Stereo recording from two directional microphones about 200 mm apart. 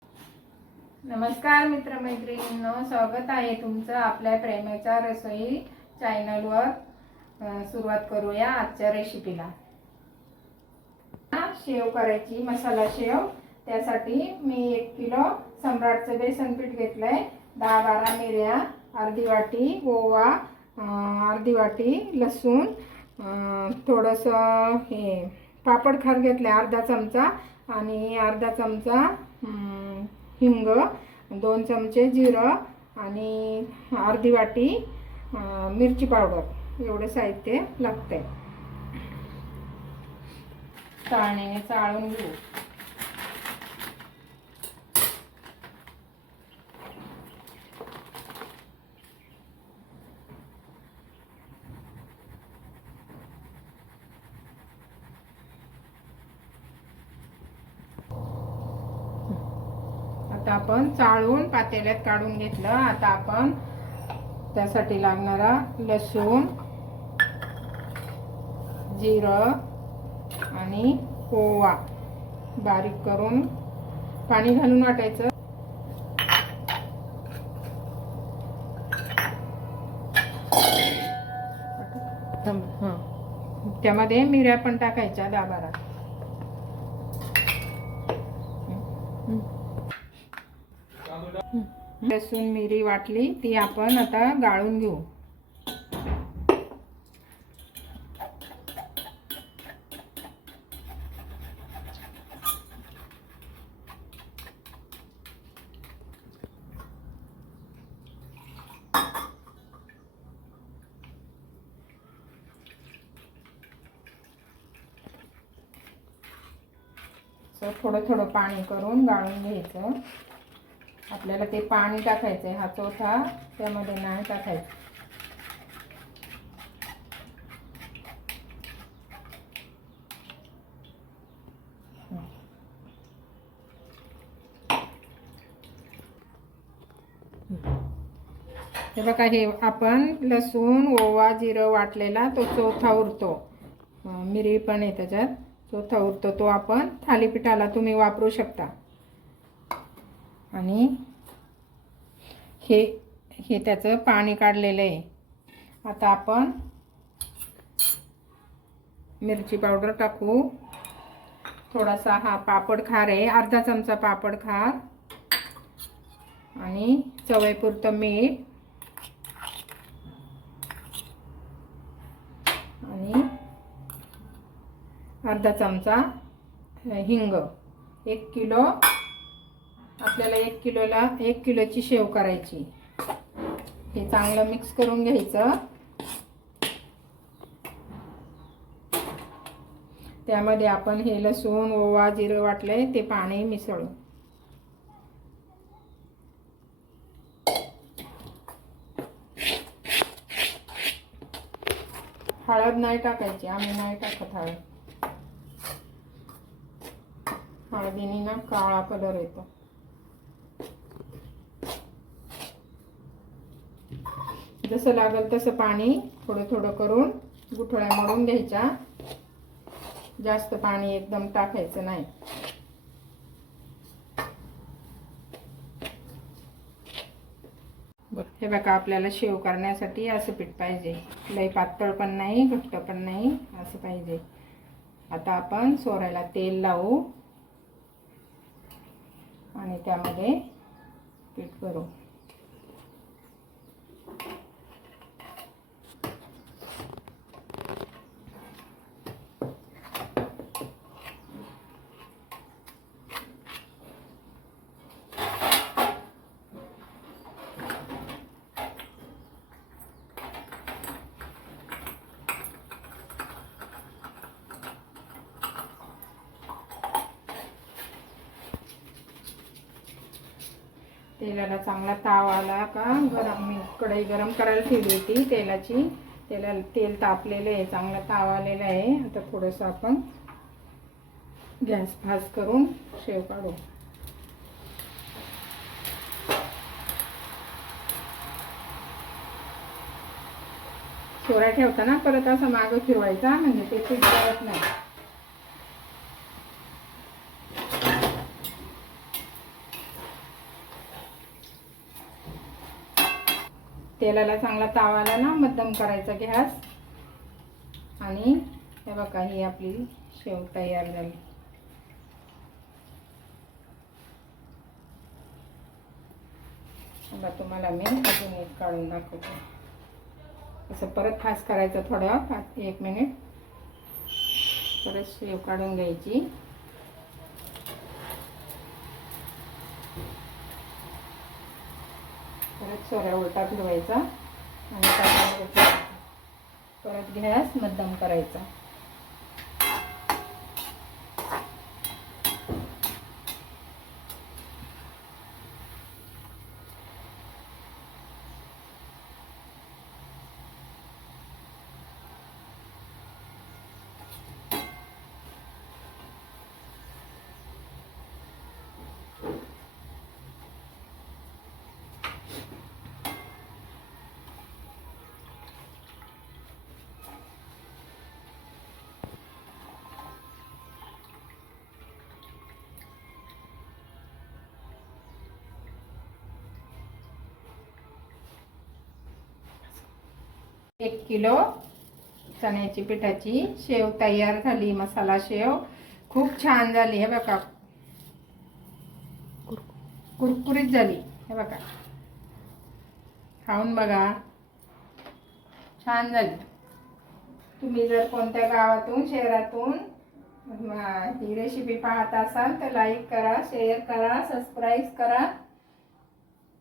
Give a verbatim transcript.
नमस्कार मित्रमैत्रिणींनो, स्वागत आहे तुमचं आपल्या प्रेमाच्या रसोई चॅनलवर। सुरुवात करूया आजच्या रेसिपीला। शेव करायची, मसाला शेव। त्यासाठी मी एक किलो सम्राटचं बेसन पीठ घेतलंय, दहा बारा मिरया, अर्धी वाटी ओवा, अर्धी वाटी लसूण, थोडंसं हे पापड खार घेतलं अर्धा चमचा आणि अर्धा चमचा हिंग, दोन चमचे जिरं आणि अर्धी वाटी मिरची पावडर, एवढे साहित्य लागते। चाळणीने चाळून घेऊ। आता आपण चाळून पातेल्यात काढून घेतलं। आता आपण त्यासाठी लागणारा लसूण, जिरं आणि ओवा बारीक करून पाणी घालून वाटायचं। हां, त्यामध्ये मिरया पण टाकायच्या दहा बारा। लसूण मिरी वाटली ती आपण आता गाळून घेऊ। थोडं थोडं पाणी करून गाळून घ्यायचं। आपल्याला ते पाणी टाकायचं आहे, हा चौथा त्यामध्ये नाही टाकायचं। हे बघा, हे आपण लसूण ओवा जिरं वाटलेला तो चौथा उरतो, मिरी पण आहे त्याच्यात, चौथा उरतो तो आपण थालीपीठाला तुम्ही वापरू शकता। आणि हे हे त्याचं पाणी काढलेलं आहे। आता आपण मिरची पावडर टाकू। थोडासा हा पापड खार आहे, अर्धा चमचा पापड खार आणि चवीपुरतं मीठ आणि अर्धा चमचा हिंग। एक किलो आपल्याला एक किलोला एक किलोची शेव करायची। हे चांगलं मिक्स करून घ्यायचं। त्यामध्ये आपण हे लसूण ओवा जिरं वाटलंय ते पाणी मिसळू। हळद नाही टाकायची, आम्ही नाही टाकत हळद, हळदीने ना काळा कलर येतो। जसं लागेल तसं पाणी थोडं थोडं करून गुठळ्या मळून घ्यायच्या. जास्त पाणी एकदम टाकायचं नाही. हे बघा, आपल्याला शेव करण्यासाठी असं पीठ पाहिजे. लई पातळ पण नाही, घट्ट पण नाही, असं पाहिजे. आता आपण सोऱ्याला तेल लावू आणि त्यामध्ये पीठ करू. तेलाला चांगला ताव आला का गरम, मी कढई गरम करायला ठेवली होती तेलाची. तेलाला तेल तापलेलं आहे, चांगला ताव आलेला आहे. आता थोडंसं आपण गॅस फास्ट करून शेव काढू. सोऱ्या ठेवताना परत असं मागं फिरवायचा, म्हणजे ते पीठ जळत नाही. तेलाला चांगला ताव आला ना, मध्यम करायचा गॅस. आणि हे बघा, ही आपली शेव तयार झाली. आता तुम्हाला मी अजून एक काढून दाखवते. असं परत फास्ट करायचं थोडं, एक मिनिट. परत शेव काढून घ्यायची. परत सोऱ्या उलटा फिरवायचा आणि त्याच्यामध्ये परत गॅस मध्यम करायचा. एक किलो चण्याची पिठाची शेव तयार झाली. मसाला शेव खूप छान झाली. हे बघा, कुरकुरीत झाली. हे बघा, खाऊन बघा, छान झाली. तुम्ही जर कोणत्या गावातून शहरातून ही रेसिपी पाहत असाल तर लाईक करा, शेअर करा, सबस्क्राईब करा.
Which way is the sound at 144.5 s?
50° right (ahead or behind).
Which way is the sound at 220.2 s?
40° right (ahead or behind).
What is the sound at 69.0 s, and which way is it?
A woman's voice, 40° right (ahead or behind).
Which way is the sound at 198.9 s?
Centre (ahead or behind).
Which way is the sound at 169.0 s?
10° right (ahead or behind).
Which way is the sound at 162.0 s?
55° right (ahead or behind).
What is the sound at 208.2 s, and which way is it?
A woman's voice, 30° right (ahead or behind).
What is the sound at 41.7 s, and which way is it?
A woman's voice, 35° right (ahead or behind).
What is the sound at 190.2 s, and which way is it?
A woman's voice, 45° right (ahead or behind).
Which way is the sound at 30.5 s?
40° right (ahead or behind).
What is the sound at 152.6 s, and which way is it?
A woman's voice, 45° right (ahead or behind).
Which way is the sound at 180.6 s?
60° right (ahead or behind).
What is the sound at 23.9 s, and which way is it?
Speech, 45° right (ahead or behind).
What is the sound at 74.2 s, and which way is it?
Speech, 45° right (ahead or behind).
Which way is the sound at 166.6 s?
55° right (ahead or behind).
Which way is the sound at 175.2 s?
60° right (ahead or behind).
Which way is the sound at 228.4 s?
50° right (ahead or behind).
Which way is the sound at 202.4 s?
35° right (ahead or behind).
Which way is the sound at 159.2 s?
65° right (ahead or behind).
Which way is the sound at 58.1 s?
Centre (ahead or behind).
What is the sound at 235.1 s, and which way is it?
Speech, 35° right (ahead or behind).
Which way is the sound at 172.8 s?
55° right (ahead or behind).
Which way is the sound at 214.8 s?
40° right (ahead or behind).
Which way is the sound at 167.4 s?
60° right (ahead or behind).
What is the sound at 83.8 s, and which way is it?
Speech, 50° right (ahead or behind).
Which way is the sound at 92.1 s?
50° right (ahead or behind).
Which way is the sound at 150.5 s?
50° right (ahead or behind).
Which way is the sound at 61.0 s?
60° right (ahead or behind).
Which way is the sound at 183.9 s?
45° right (ahead or behind).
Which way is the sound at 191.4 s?
55° right (ahead or behind).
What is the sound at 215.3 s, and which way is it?
Speech, 40° right (ahead or behind).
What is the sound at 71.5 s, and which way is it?
A woman's voice, 55° right (ahead or behind).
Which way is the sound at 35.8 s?
35° right (ahead or behind).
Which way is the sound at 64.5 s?
40° right (ahead or behind).